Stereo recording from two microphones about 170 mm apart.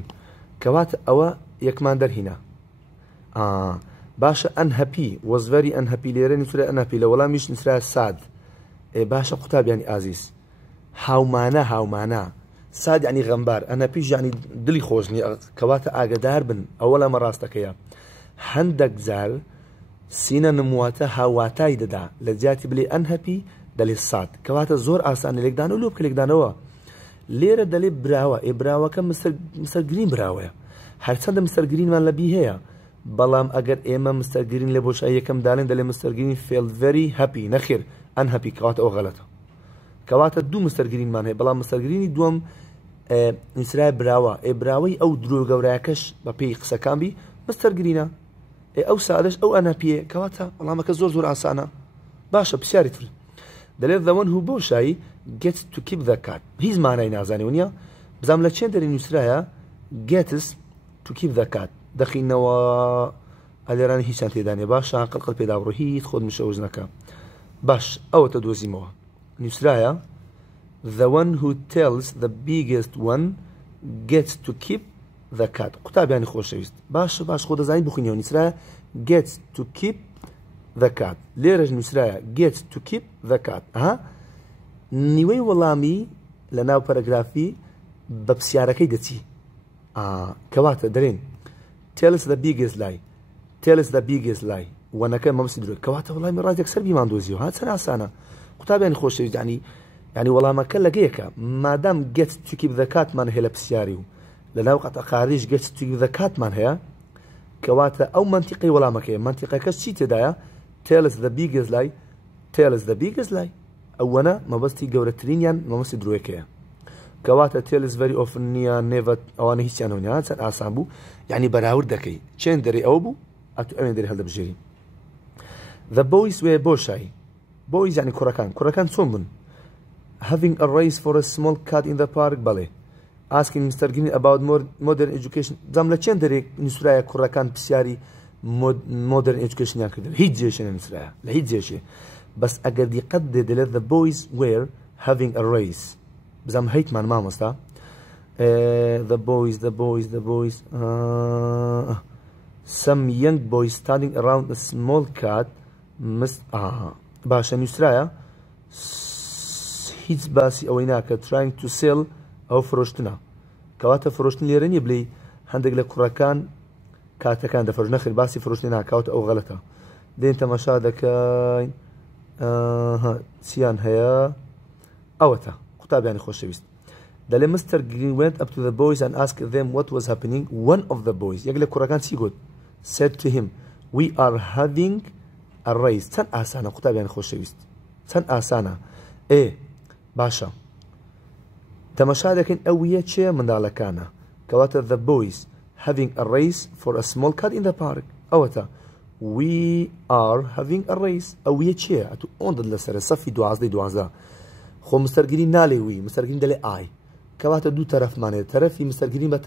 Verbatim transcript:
كوات أو يكمان در هنا آه باشا unhappy was very unhappy ليرة نسرة unhappy لولا مش نسرة sad إيه باشا قطاب يعني عزيز هاو معنا هاو معنا sad يعني غنبار unhappy يعني دلي خوشني كوات آقدار بن أولا مراستك يا هندك زار سينا نمواتا هاواتاي ددا لجاتي بلي unhappy دلي sad كوات زور آسان ليك دانو لوبك ليك دانوا ليرة دلي براوة إيه براوة كم مستر مستر جرين براوة هرچند مستر جرين من لبي هيا بلام اگر ايما مستر جرين لبوش اي كم دالين دلي مستر جرين feel very happy نخير unhappy كوات او غلطة كوات دو مستر جرين من هي بلام مستر جرين دوم اه نسراي براوة اي براوي او درو غوراكش ببي قصة كان بي مستر جرينا اي او سادش او unhappy كواتا والله ما كزور زور عسانا باشا بسياري تر دلي the one who بوشاي gets to keep the cat هيز معنى نازاني ونيا بزام لچين داري نسرايا gets to keep the cat دخينا و اليراني هيش انتي داني باش عقل قلبي داورو هي تخد مشوز نكا باش او تدوزي موا نسرايا the one who tells the biggest one gets to keep the cat قطاب يعني خوش شويست باش باش خود زين بخينيو نسرايا gets to keep the cat ليرج نسرايا gets to keep the cat ها نيوي ولامي لناو باراغرافي ببسياركي دتي آه كواتا درين tell us the biggest lie tell us the biggest lie وانا كان ما بصير كواتا والله من راجك سربي ما ندوزيو هاد سنة سنة قطاب يعني خوش يعني يعني والله ما كان لقيك ما دام get to keep the cat من هي لبسياريو لنا وقت خارج get to keep the cat من هي كواتا او منطقي ولا ما كان منطقي كشي تدايا tell us the biggest lie tell us the biggest lie او انا ما بس تي جورترين يعني ما بس درويكيا كواتا tell us very often نيا never او انا هيش انا نيا سن اسامبو يعني براور دكي چين دري او بو اتو امن دري هلدا بجيري the boys were بوشاي boys يعني كركان كركان صومن having a race for a small cat in the park بالي asking Mister Green about more modern education زملا چين دري نسرايا كركان بسياري modern education يعني كده هيج جيشن نسرايا لا هيج جيشن بس اقد يقدد the boys were having a race بزم هيت من ما مستا Uh, the boys, the boys, the boys. Uh, some young boys standing around a small cat must. Ah, باشا نسرايا. هيتس باسي أو هناك trying to sell أو فروشتنا. كواتا فروشتنا اللي رني بلي عندك لكراكان كاتا كان ده فروشنا خير باسي فروشتنا كواتا أو غلطة. دين أنت مشاهدك آه سيان هيا أوتا كتاب يعني خوش بيست. دالي مستر جرين went up to the boys and asked them what was happening. One of the boys يقول كراكان سيقول said to him we are having a race. تن آسانا كتاب يعني خوش بيست. تن آسانا. إيه باشا. تمشاهدك أوية شيء من دالكانا. كواتا the boys having a race for a small cat in the park. أوتا we are having a race. أوية شيء. أتو أندل لسر صفي دوازدي دوازدا. خو مستر جرين نالي وي مستر جرين دالي آي. كواتا دو طرف مانه طرفي مستر جرين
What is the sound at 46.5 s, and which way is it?
Speech, 5° left (ahead or behind).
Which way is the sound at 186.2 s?
15° left (ahead or behind).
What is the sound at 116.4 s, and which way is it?
Speech, 15° left (ahead or behind).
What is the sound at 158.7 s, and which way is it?
Snake, 15° left (ahead or behind).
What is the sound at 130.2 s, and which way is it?
Speech, 15° left (ahead or behind).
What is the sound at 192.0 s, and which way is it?
Speech, 15° left (ahead or behind).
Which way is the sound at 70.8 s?
5° left (ahead or behind).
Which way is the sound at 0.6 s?
10° left (ahead or behind).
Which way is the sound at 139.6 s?
15° left (ahead or behind).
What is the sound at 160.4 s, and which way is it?
Speech, 15° left (ahead or behind).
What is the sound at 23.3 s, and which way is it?
A man's voice, 10° left (ahead or behind).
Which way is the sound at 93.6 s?
15° left (ahead or behind).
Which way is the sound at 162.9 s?
15° left (ahead or behind).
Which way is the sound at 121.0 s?
Centre (ahead or behind).